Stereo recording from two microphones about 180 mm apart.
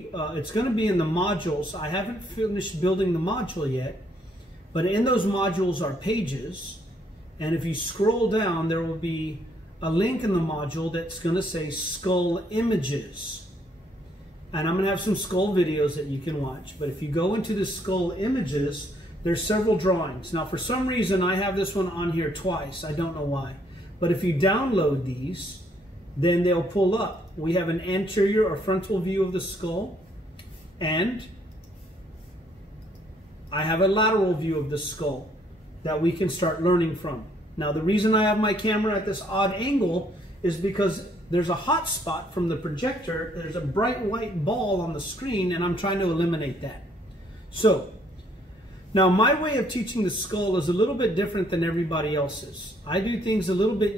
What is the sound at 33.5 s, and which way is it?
Speech, 25° left (ahead or behind).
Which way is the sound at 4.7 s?
25° left (ahead or behind).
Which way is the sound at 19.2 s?
30° left (ahead or behind).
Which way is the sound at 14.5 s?
25° left (ahead or behind).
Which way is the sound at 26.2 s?
25° left (ahead or behind).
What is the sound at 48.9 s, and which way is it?
A man's voice, 25° left (ahead or behind).